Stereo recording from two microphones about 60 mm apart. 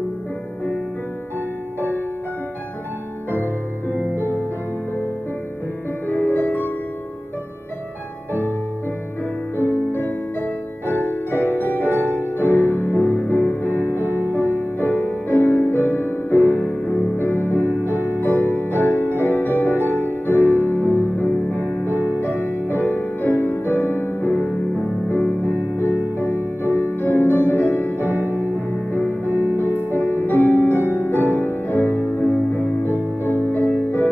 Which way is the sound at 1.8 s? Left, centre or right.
Left.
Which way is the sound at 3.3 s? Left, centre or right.
Left.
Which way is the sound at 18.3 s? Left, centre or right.
Left.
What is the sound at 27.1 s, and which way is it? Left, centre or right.
Music, left.